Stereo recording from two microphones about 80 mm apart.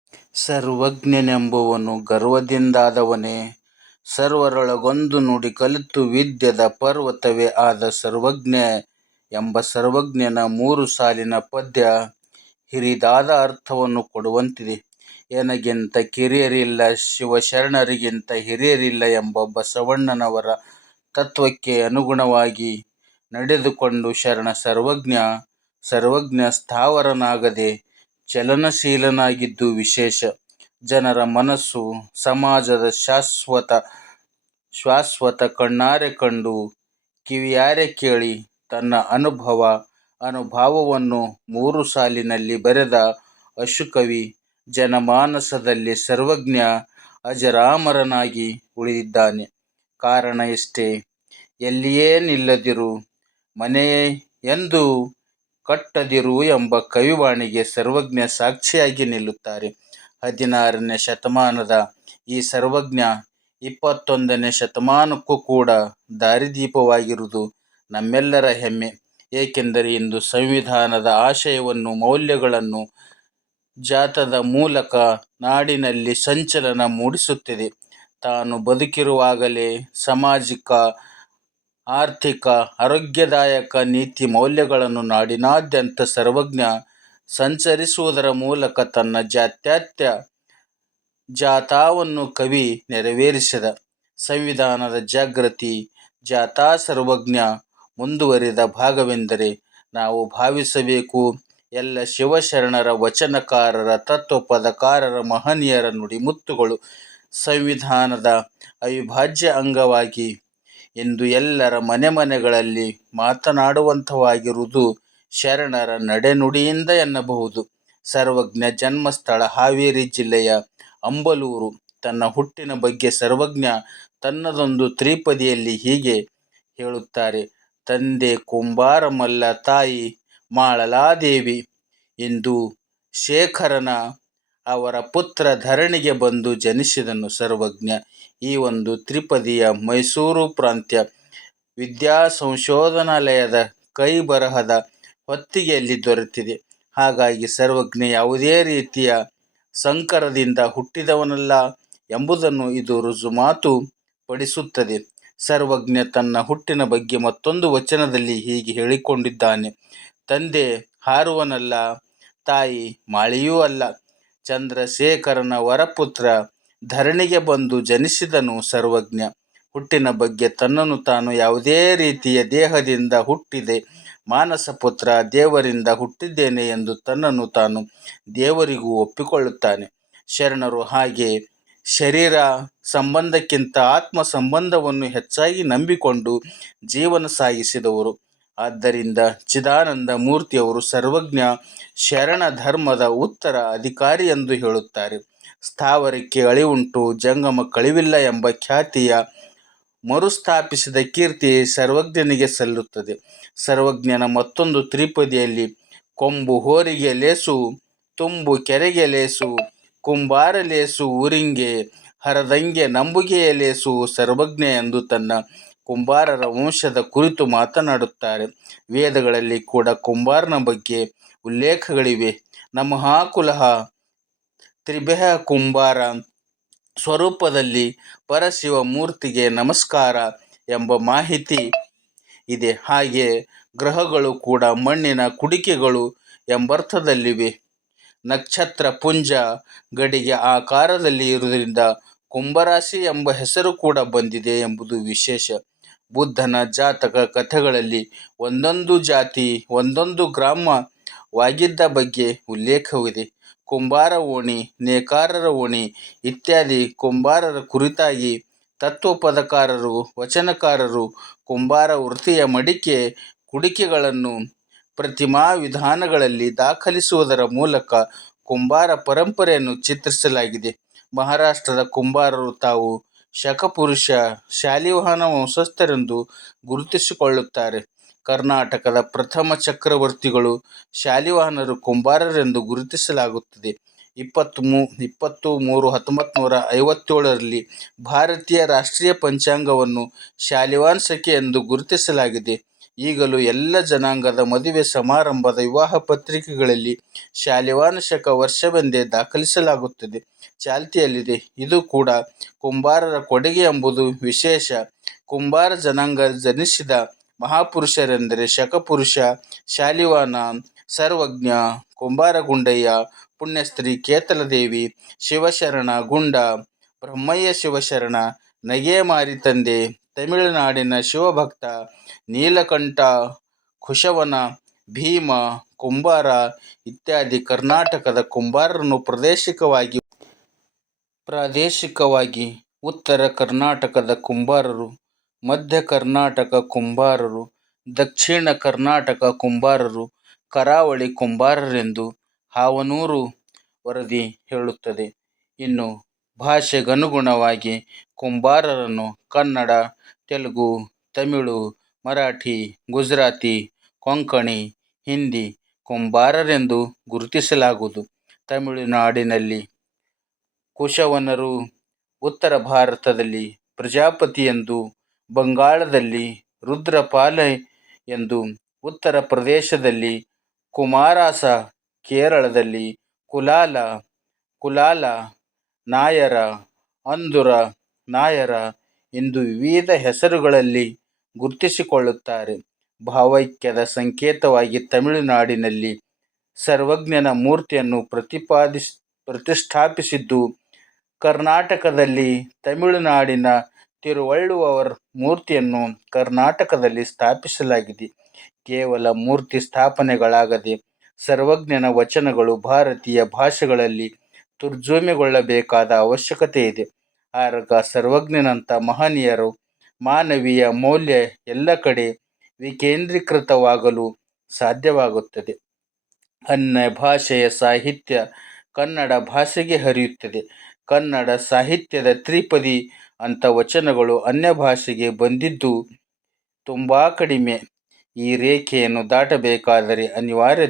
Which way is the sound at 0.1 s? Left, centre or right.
Right.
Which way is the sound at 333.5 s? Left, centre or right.
Right.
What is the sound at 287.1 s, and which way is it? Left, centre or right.
Speech, right.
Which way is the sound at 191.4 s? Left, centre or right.
Right.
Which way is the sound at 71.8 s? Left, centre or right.
Right.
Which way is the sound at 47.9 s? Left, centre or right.
Right.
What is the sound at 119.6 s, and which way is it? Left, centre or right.
Speech, right.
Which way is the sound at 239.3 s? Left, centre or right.
Right.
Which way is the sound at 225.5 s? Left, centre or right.
Right.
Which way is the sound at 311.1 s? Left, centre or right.
Right.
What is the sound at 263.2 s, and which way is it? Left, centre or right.
Speech, right.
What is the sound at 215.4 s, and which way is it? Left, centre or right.
Speech, right.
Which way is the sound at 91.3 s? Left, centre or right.
Right.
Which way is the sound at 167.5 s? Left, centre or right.
Right.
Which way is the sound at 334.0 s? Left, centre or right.
Right.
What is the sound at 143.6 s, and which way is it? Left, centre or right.
Speech, right.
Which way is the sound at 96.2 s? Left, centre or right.
Right.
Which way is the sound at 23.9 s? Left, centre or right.
Right.